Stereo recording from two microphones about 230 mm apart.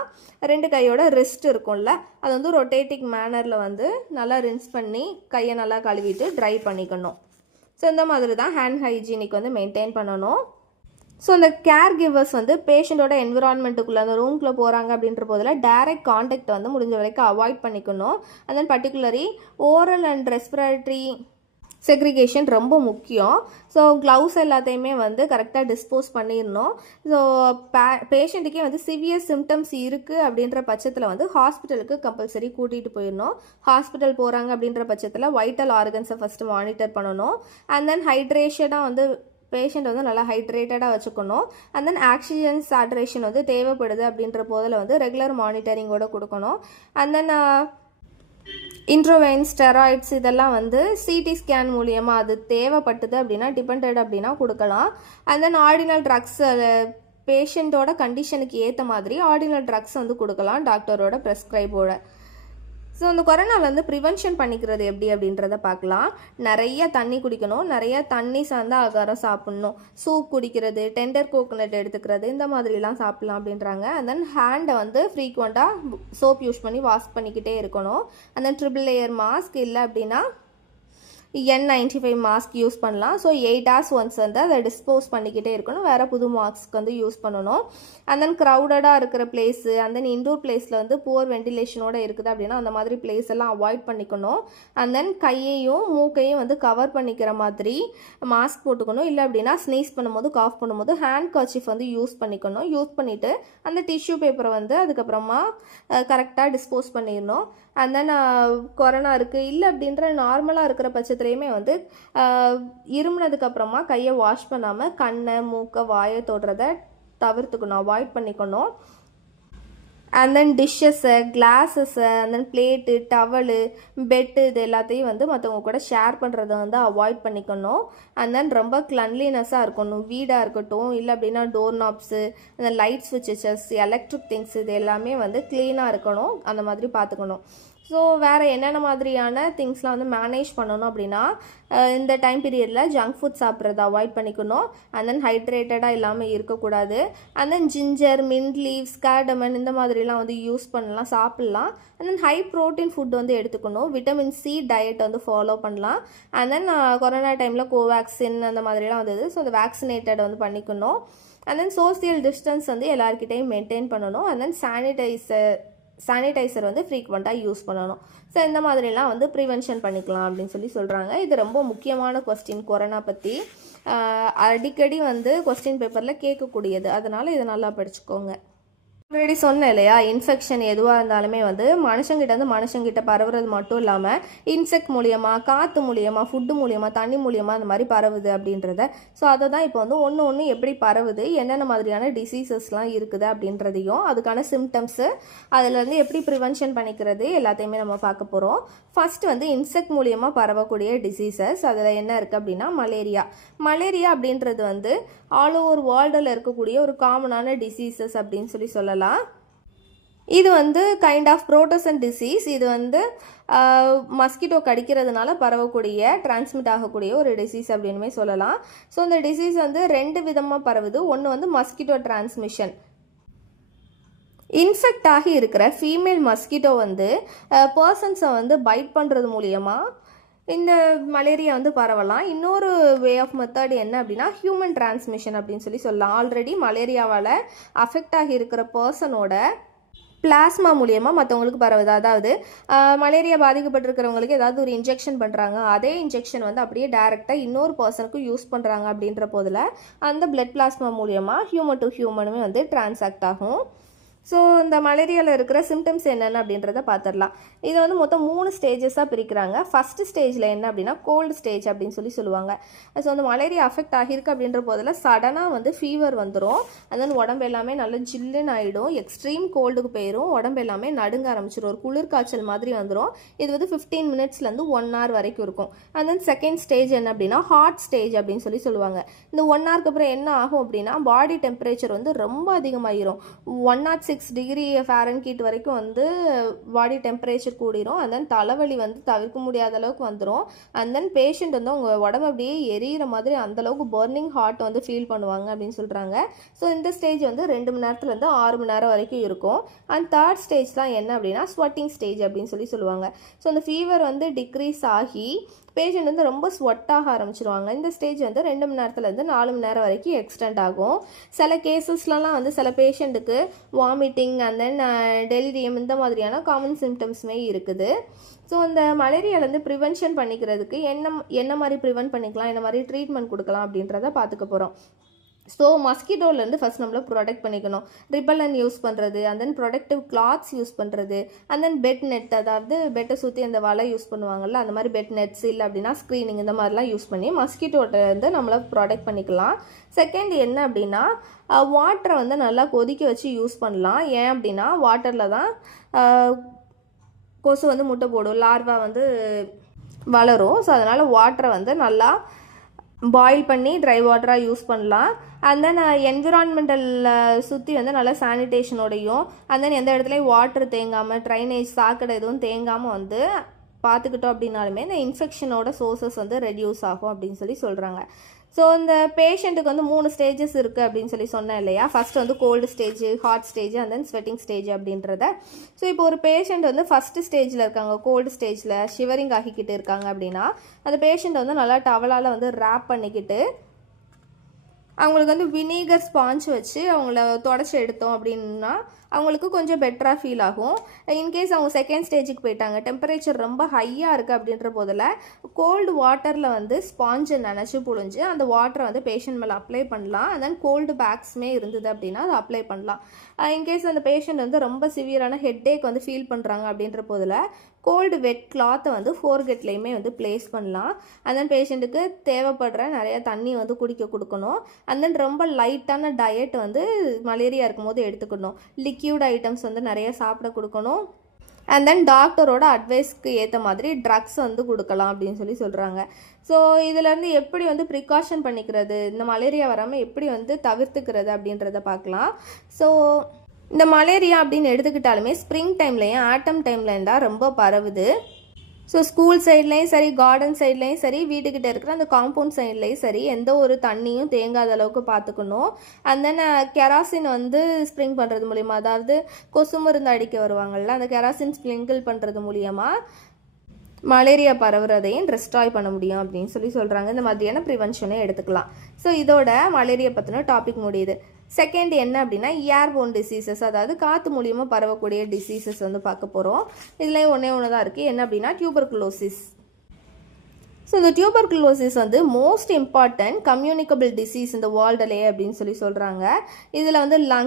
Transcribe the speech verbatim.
ரெண்டு கையோட ரெஸ்ட் இருக்கும்ல, அது வந்து ரொட்டேட்டிங் மேனரில் வந்து நல்லா ரின்ஸ் பண்ணி கையை நல்லா கழுவிட்டு ட்ரை பண்ணிக்கணும். ஸோ இந்த மாதிரி தான் ஹேண்ட் ஹைஜீனிக் வந்து மெயின்டைன் பண்ணணும். ஸோ இந்த கேர் கிவர்ஸ் வந்து பேஷண்ட்டோட என்விரான்மெண்ட்டுக்குள்ளே அந்த ரூம்குள்ளே போகிறாங்க அப்படின்ற போதில் டைரக்ட் காண்டாக்ட் வந்து முடிஞ்ச வரைக்கும் அவாய்ட் பண்ணிக்கணும். And then particularly oral and respiratory segregation ரொம்ப முக்கியம். ஸோ க்ளவுஸ் எல்லாத்தையுமே வந்து கரெக்டாக டிஸ்போஸ் பண்ணிடணும். ஸோ பே பேஷண்ட்டுக்கே வந்து சிவியர் சிம்டம்ஸ் இருக்குது அப்படின்ற பட்சத்தில் வந்து ஹாஸ்பிட்டலுக்கு கம்பல்சரி கூட்டிகிட்டு போயிடணும். ஹாஸ்பிட்டல் போகிறாங்க அப்படின்ற பட்சத்தில் வைட்டல் ஆர்கன்ஸை ஃபஸ்ட்டு மானிட்டர் பண்ணணும். அண்ட் தென் ஹைட்ரேஷனாக வந்து பேஷண்ட் வந்து நல்லா ஹைட்ரேட்டடாக வச்சுக்கணும். அண்ட் தென் ஆக்சிஜன் சேச்சுரேஷன் வந்து தேவைப்படுது அப்படின்ற போதில் வந்து ரெகுலர் மானிட்டரிங்கோடு கொடுக்கணும். அண்ட் தென் இன்ட்ரோவைன் ஸ்டெராய்ட்ஸ் இதெல்லாம் வந்து சிடி ஸ்கேன் மூலியமாக அது தேவைப்பட்டது அப்படின்னா டிபெண்டட் அப்படின்னா கொடுக்கலாம். அண்ட் தென் ஆர்டினல் ட்ரக்ஸ் பேஷண்ட்டோட கண்டிஷனுக்கு ஏற்ற மாதிரி ஆர்டினல் ட்ரக்ஸ் வந்து கொடுக்கலாம் டாக்டரோட ப்ரெஸ்கிரைபோட. ஸோ அந்த கொரோனாவில் வந்து ப்ரிவென்ஷன் பண்ணிக்கிறது எப்படி அப்படின்றத பார்க்கலாம். நிறைய தண்ணி குடிக்கணும், நிறைய தண்ணி சார்ந்த ஆகாரம் சாப்பிட்ணும். சூப் குடிக்கிறது, டெண்டர் கோகோனட் எடுத்துக்கிறது, இந்த மாதிரிலாம் சாப்பிட்லாம் அப்படின்றாங்க. அண்ட் தென் ஹேண்டை வந்து ஃப்ரீக்வெண்ட்டாக சோப் யூஸ் பண்ணி வாஷ் பண்ணிக்கிட்டே இருக்கணும். And then triple layer mask இல்லை அப்படின்னா என் நைன்டி ஃபைவ் மாஸ்க் யூஸ் பண்ணலாம். ஸோ எயிட் ஹவர்ஸ் ஒன்ஸ் வந்து அதை டிஸ்போஸ் பண்ணிக்கிட்டே இருக்கணும், வேறு புது மாஸ்க் வந்து யூஸ் பண்ணணும். அண்ட் தென் க்ரௌடடாக இருக்கிற பிளேஸு அண்ட் தென் இன்டோர் பிளேஸில் வந்து புவர் வென்டிலேஷனோட இருக்குது அப்படின்னா அந்த மாதிரி பிளேஸ் எல்லாம் அவாய்ட் பண்ணிக்கணும். அண்ட் தென் கையையும் மூக்கையும் வந்து கவர் பண்ணிக்கிற மாதிரி மாஸ்க் போட்டுக்கணும். இல்லை அப்படின்னா ஸ்னீஸ் பண்ணும்போது காஃப் பண்ணும்போது ஹேண்ட் கர்ச்சீஃப் வந்து யூஸ் பண்ணிக்கணும். யூஸ் பண்ணிவிட்டு அந்த டிஷ்யூ பேப்பரை வந்து அதுக்கப்புறமா கரெக்டாக டிஸ்போஸ் பண்ணிடணும். அண்ட் தென் கொரோனா இருக்குது இல்லை அப்படின்ற நார்மலாக இருக்கிற பட்சத்துலேயுமே வந்து இருமுனதுக்கப்புறமா கையை வாஷ் பண்ணாமல் கண்ணை மூக்கை வாயை தொடுறதை தவிர்த்துக்கணும், அவாய்ட் பண்ணிக்கணும். And then டிஷ்ஷஸை கிளாஸஸை and then plate towel bed இது எல்லாத்தையும் வந்து மற்றவங்க கூட ஷேர் பண்ணுறதை வந்து அவாய்ட் பண்ணிக்கணும். அண்ட் தென் ரொம்ப கிளன்லினஸாக இருக்கணும். வீடாக இருக்கட்டும் இல்லை அப்படின்னா டோர் நாப்ஸு அந்த லைட் ஸ்விட்சஸ் எலக்ட்ரிக் திங்ஸ் இது எல்லாமே வந்து க்ளீனாக இருக்கணும், அந்த மாதிரி பார்த்துக்கணும். ஸோ வேறு என்னென்ன மாதிரியான திங்ஸ்லாம் வந்து மேனேஜ் பண்ணணும் அப்படின்னா இந்த டைம் பீரியடில் ஜங்க் ஃபுட் சாப்பிட்றத அவாய்ட் பண்ணிக்கணும். அண்ட் தென் ஹைட்ரேட்டடாக இல்லாமல் இருக்கக்கூடாது. And then ginger mint leaves cardamom இந்த மாதிரிலாம் வந்து யூஸ் பண்ணலாம், சாப்பிட்லாம். And then high protein food வந்து எடுத்துக்கணும். விட்டமின் சி டயட் வந்து ஃபாலோ பண்ணலாம். அண்ட் தென் கொரோனா டைமில் கோவேக்சின் அந்த மாதிரிலாம் வந்தது, ஸோ அந்த வேக்சினேட்டட் வந்து பண்ணிக்கணும். அண்ட் தென் சோசியல் டிஸ்டன்ஸ் வந்து எல்லாருக்கிட்டையும் மெயின்டைன் பண்ணணும். அண்ட் தென் சானிடைசர் சானிடைசர் வந்து ஃப்ரீக்வெண்ட்டாக யூஸ் பண்ணணும். ஸோ இந்த மாதிரிலாம் வந்து ப்ரிவென்ஷன் பண்ணிக்கலாம் அப்படின்னு சொல்லி சொல்கிறாங்க. இது ரொம்ப முக்கியமான கொஸ்டின், கொரோனா பற்றி அடிக்கடி வந்து கொஸ்டின் பேப்பரில் கேட்கக்கூடியது, அதனால் இதை நல்லா படிச்சுக்கோங்க. ஆல்ரெடி சொன்னேன் இல்லையா, இன்ஃபெக்ஷன் எதுவாக இருந்தாலுமே வந்து மனுஷங்கிட்ட வந்து மனுஷங்கிட்ட பரவுறது மட்டும் இல்லாமல் இன்செக்ட் மூலியமாக, காற்று மூலியமாக, ஃபுட்டு மூலியமாக, தண்ணி மூலியமாக அந்த மாதிரி பரவுது அப்படின்றத. ஸோ அதை தான் இப்போ வந்து ஒன்று ஒன்று எப்படி பரவுது, என்னென்ன மாதிரியான டிசீசஸ்லாம் இருக்குது அப்படின்றதையும் அதுக்கான சிம்டம்ஸு அதிலேருந்து எப்படி ப்ரிவென்ஷன் பண்ணிக்கிறது எல்லாத்தையுமே நம்ம பார்க்க போகிறோம். ஃபர்ஸ்ட் வந்து இன்செக்ட் மூலியமாக பரவக்கூடிய டிசீசஸ் அதில் என்ன இருக்குது அப்படின்னா மலேரியா. மலேரியா அப்படின்றது வந்து ஆல் ஓவர் வேர்ல்டில் இருக்கக்கூடிய ஒரு காமனான டிசீசஸ் அப்படின்னு சொல்லி சொல்லலாம். இது வந்து கைண்ட் ஆஃப் புரோட்டோசன் டிசீஸ். இது வந்து மஸ்கிட்டோ கடிக்கிறதுனால பரவக்கூடிய டிரான்ஸ்மிட் ஆகக்கூடிய ஒரு டிசீஸ் அப்படின்னுமே சொல்லலாம். ஸோ இந்த டிசீஸ் வந்து ரெண்டு விதமாக பரவுது. ஒன்று வந்து மஸ்கிட்டோ டிரான்ஸ்மிஷன். இன்ஃபெக்ட் ஆகி இருக்கிற ஃபீமேல் மஸ்கிட்டோ வந்து பர்சன்ஸை வந்து பைட் பண்ணுறது மூலியமாக இந்த மலேரியா வந்து பரவலாம். இன்னொரு வே ஆஃப் மெத்தட் என்ன அப்படின்னா ஹியூமன் டிரான்ஸ்மிஷன் அப்படின்னு சொல்லி சொல்லலாம். ஆல்ரெடி மலேரியாவால் அஃபெக்ட் ஆகி இருக்கிற பர்சனோட பிளாஸ்மா மூலியமாக மற்றவங்களுக்கு பரவுது. அதாவது மலேரியா பாதிக்கப்பட்டிருக்கிறவங்களுக்கு ஏதாவது ஒரு இன்ஜெக்ஷன் பண்ணுறாங்க, அதே இன்ஜெக்ஷன் வந்து அப்படியே டைரெக்டாக இன்னொரு பர்சனுக்கு யூஸ் பண்ணுறாங்க அப்படின்ற போதில் அந்த பிளட் பிளாஸ்மா மூலியமாக ஹியூமன் டு ஹியூமனுமே வந்து டிரான்சாக்ட் ஆகும். ஸோ இந்த மலேரியாவில் இருக்கிற சிம்டம்ஸ் என்னென்ன அப்படின்றத பார்த்துடலாம். இதை வந்து மொத்தம் மூணு ஸ்டேஜஸாக பிரிக்கிறாங்க. ஃபஸ்ட்டு ஸ்டேஜில் என்ன அப்படின்னா கோல்டு ஸ்டேஜ் அப்படின்னு சொல்லி சொல்லுவாங்க. ஸோ அந்த மலேரியா அஃபெக்ட் ஆகியிருக்கு அப்படின்ற போதில் சடனாக வந்து ஃபீவர் வந்துடும். அது வந்து உடம்பு எல்லாமே நல்லா ஜில்லுன்னு ஆகிடும், எக்ஸ்ட்ரீம் கோல்டுக்கு போயிடும், உடம்பு எல்லாமே நடுங்க ஆரம்பிச்சிடும், ஒரு குளிர் காய்ச்சல் மாதிரி வந்துடும். இது வந்து ஃபிஃப்டீன் மினிட்ஸ்லேருந்து ஒன் ஹவர் வரைக்கும் இருக்கும். அண்ட் தென் செகண்ட் ஸ்டேஜ் என்ன அப்படின்னா ஹாட் ஸ்டேஜ் அப்படின்னு சொல்லி சொல்லுவாங்க. இந்த ஒன் ஹவருக்கு அப்புறம் என்ன ஆகும் அப்படின்னா பாடி டெம்பரேச்சர் வந்து ரொம்ப அதிகமாகிடும். One not six degree Fahrenheit வரைக்கும் வந்து பாடி டெம்பரேச்சர் கூடிரும். அண்ட் தென் தலைவலி வந்து தவிர்க்க முடியாத அளவுக்கு வந்துடும். அண்ட் தென் பேஷண்ட் வந்து அவங்க உடம்பு அப்படியே எரியிற மாதிரி அந்தளவுக்கு பர்னிங் ஹார்ட் வந்து ஃபீல் பண்ணுவாங்க அப்படின்னு சொல்கிறாங்க. ஸோ இந்த ஸ்டேஜ் வந்து ரெண்டு மணி நேரத்துலேருந்து ஆறு மணி நேரம் வரைக்கும் இருக்கும். அண்ட் தேர்ட் ஸ்டேஜ் தான் என்ன அப்படின்னா ஸ்வெட்டிங் ஸ்டேஜ் அப்படின்னு சொல்லி சொல்லுவாங்க. ஸோ அந்த ஃபீவர் வந்து டிக்ரீஸ் ஆகி பேஷண்ட் வந்து ரொம்ப ஸ்வெட்டாக ஆரம்பிச்சிருவாங்க. இந்த ஸ்டேஜ் வந்து ரெண்டு மணி நேரத்துலேருந்து நாலு மணி நேரம் வரைக்கும் எக்ஸ்டெண்ட் ஆகும். சில கேசஸ்லாம் வந்து சில பேஷண்ட்டுக்கு வாமிட்டிங் அண்ட் தென் டெலிரியம் இந்த மாதிரியான காமன் சிம்டம்ஸுமே இருக்குது. ஸோ அந்த மலேரியாவிலேருந்து ப்ரிவென்ஷன் பண்ணிக்கிறதுக்கு என்ன என்ன மாதிரி ப்ரிவென்ட் பண்ணிக்கலாம், என்ன மாதிரி ட்ரீட்மெண்ட் கொடுக்கலாம் அப்படின்றத பார்த்துக்க போகிறோம். ஸோ மஸ்கிட்டோலேருந்து ஃபஸ்ட் நம்மளை ப்ரொடெக்ட் பண்ணிக்கணும். ரிப்பல்லன் யூஸ் பண்ணுறது, and then protective clothes use பண்ணுறது, அண்ட் தென் பெட் நெட், அதாவது பெட்டை சுற்றி அந்த வலை யூஸ் பண்ணுவாங்கள்ல அந்த மாதிரி பெட் நெட்ஸ் இல்லை அப்படின்னா ஸ்க்ரீனிங் இந்த மாதிரிலாம் யூஸ் பண்ணி மஸ்கிட்டோலேருந்து நம்மளை ப்ரொடெக்ட் பண்ணிக்கலாம். செகண்ட் என்ன அப்படின்னா வாட்டரை வந்து நல்லா கொதிக்க வச்சு யூஸ் பண்ணலாம். ஏன் அப்படின்னா வாட்டரில் தான் கொசு வந்து முட்டை போடும், லார்வா வந்து வளரும். ஸோ அதனால் வாட்டரை வந்து நல்லா பாயில் பண்ணி ட்ரை வாட்டராக யூஸ் பண்ணலாம். அண்ட் தென் என்விரான்மெண்டல் சுற்றி வந்து நல்லா சானிடேஷனோடையும் அண்ட் தென் எந்த இடத்துலையும் வாட்டர் தேங்காமல் ட்ரைனேஜ் சாக்கடை எதுவும் தேங்காமல் வந்து பார்த்துக்கிட்டோம் அப்படின்னாலுமே இந்த இன்ஃபெக்ஷனோட சோர்சஸ் வந்து ரெடியூஸ் ஆகும் அப்படின்னு சொல்லி சொல்கிறாங்க. ஸோ இந்த பேஷண்ட்டுக்கு வந்து மூணு ஸ்டேஜஸ் இருக்குது அப்படின்னு சொல்லி சொன்னேன் இல்லையா. ஃபஸ்ட் வந்து gold stage, hot stage and then sweating stage அப்படின்றத. ஸோ இப்போ ஒரு பேஷண்ட் வந்து ஃபஸ்ட்டு ஸ்டேஜில் இருக்காங்க, கோல்டு ஸ்டேஜில் ஷிவரிங் ஆகிக்கிட்டு இருக்காங்க அப்படின்னா அந்த பேஷண்ட் வந்து நல்லா டவலால் வந்து ரேப் பண்ணிக்கிட்டு அவங்களுக்கு வந்து வினீகர் ஸ்பாஞ்ச் வச்சு அவங்கள தொடச்சி எடுத்தோம் அப்படின்னா அவங்களுக்கு கொஞ்சம் பெட்டராக ஃபீல் ஆகும். இன்கேஸ் அவங்க செகண்ட் ஸ்டேஜுக்கு போயிட்டாங்க, டெம்பரேச்சர் ரொம்ப ஹையாக இருக்குது அப்படின்ற போதில் கோல்டு வாட்டரில் வந்து ஸ்பாஞ்சை நினச்சி புழிஞ்சு அந்த வாட்டரை வந்து பேஷண்ட் மேலே அப்ளை பண்ணலாம். அண்ட் தென் கோல்டு பேக்ஸுமே இருந்தது அப்படின்னா அதை அப்ளை பண்ணலாம். இன்கேஸ் அந்த பேஷண்ட் வந்து ரொம்ப சிவியரான ஹெட்டேக் வந்து ஃபீல் பண்ணுறாங்க அப்படின்ற போதில் கோல்டு வெட் கிளாத்தை வந்து ஃபோர்கெட்லேயுமே வந்து பிளேஸ் பண்ணலாம். அண்ட் தென் பேஷண்ட்டுக்கு தேவைப்படுற நிறைய தண்ணி வந்து குடிக்க கொடுக்கணும். அண்ட் தென் ரொம்ப லைட்டான டயட் வந்து மலேரியா இருக்கும்போது எடுத்துக்கணும். லிக்யூட் ஐட்டம்ஸ் வந்து நிறைய சாப்பிட கொடுக்கணும். அண்ட் தென் டாக்டரோட அட்வைஸ்க்கு ஏற்ற மாதிரி ட்ரக்ஸ் வந்து கொடுக்கலாம் அப்படின்னு சொல்லி சொல்கிறாங்க. ஸோ இதிலேருந்து எப்படி வந்து ப்ரிகாஷன் பண்ணிக்கிறது, இந்த மலேரியா வராமல் எப்படி வந்து தவிர்த்துக்கிறது அப்படின்றத பார்க்கலாம். ஸோ இந்த மலேரியா அப்படின்னு எடுத்துக்கிட்டாலுமே ஸ்ப்ரிங் டைம்லையும் ஆட்டம் டைம்லையும் தான் ரொம்ப பரவுது. ஸோ ஸ்கூல் சைட்லேயும் சரி, கார்டன் சைட்லேயும் சரி, வீட்டுக்கிட்ட இருக்கிற அந்த காம்பவுண்ட் சைட்லேயும் சரி எந்த ஒரு தண்ணியும் தேங்காத அளவுக்கு பார்த்துக்கணும். அண்ட் தென் கெராசின் வந்து ஸ்ப்ரிங் பண்ணுறது மூலிமா, அதாவது கொசு மருந்து அடிக்க வருவாங்கள்ல அந்த கெராசின் ஸ்ப்ரிங்கிள் பண்ணுறது மூலியமாக மலேரியா பரவுறதையும் டிஸ்ட்ராய் பண்ண முடியும் அப்படின்னு சொல்லி சொல்கிறாங்க. இந்த மாதிரியான ப்ரிவென்ஷனை எடுத்துக்கலாம். ஸோ இதோட மலேரியா பற்றின டாபிக் முடியுது. செகண்ட் என்ன அப்படின்னா ஏர்போன் டிசீசஸ், அதாவது காற்று மூலியமாக பரவக்கூடிய டிசீசஸ் வந்து பார்க்க போகிறோம். இதில் ஒன்றே ஒன்று தான் இருக்குது, என்ன அப்படின்னா டியூபர்குலோசிஸ். ஸோ இந்த டியூபர்குலோசிஸ் வந்து மோஸ்ட் இம்பார்ட்டன்ட் கம்யூனிகபிள் டிசீஸ் இந்த வேர்ல்டுலேயே அப்படின்னு சொல்லி சொல்கிறாங்க. இதில் வந்து லங்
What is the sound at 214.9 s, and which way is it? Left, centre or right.
A woman's voice, right.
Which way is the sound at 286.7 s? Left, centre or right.
Right.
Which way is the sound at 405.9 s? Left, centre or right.
Right.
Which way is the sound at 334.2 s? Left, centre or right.
Right.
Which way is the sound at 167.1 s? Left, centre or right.
Right.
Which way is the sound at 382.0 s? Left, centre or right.
Right.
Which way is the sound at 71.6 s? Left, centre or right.
Right.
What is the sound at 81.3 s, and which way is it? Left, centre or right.
A woman's voice, right.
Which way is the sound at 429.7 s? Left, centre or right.
Right.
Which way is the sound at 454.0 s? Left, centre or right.
Right.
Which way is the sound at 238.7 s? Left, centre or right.
Right.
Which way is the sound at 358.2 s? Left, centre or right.
Right.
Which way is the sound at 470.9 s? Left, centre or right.
Right.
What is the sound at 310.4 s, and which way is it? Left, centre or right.
A woman's voice, right.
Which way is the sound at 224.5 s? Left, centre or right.
Right.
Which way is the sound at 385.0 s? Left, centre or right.
Right.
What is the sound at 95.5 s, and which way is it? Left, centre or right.
A woman's voice, right.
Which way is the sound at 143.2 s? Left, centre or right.
Right.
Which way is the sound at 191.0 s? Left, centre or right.
Right.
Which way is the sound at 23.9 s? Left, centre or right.
Right.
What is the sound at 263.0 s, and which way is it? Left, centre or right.
A woman's voice, right.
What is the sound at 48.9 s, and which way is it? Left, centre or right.
A woman's voice, right.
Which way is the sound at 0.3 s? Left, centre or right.
Right.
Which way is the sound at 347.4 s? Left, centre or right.
Right.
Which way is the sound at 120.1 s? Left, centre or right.
Right.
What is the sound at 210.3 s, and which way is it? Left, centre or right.
A woman's voice, right.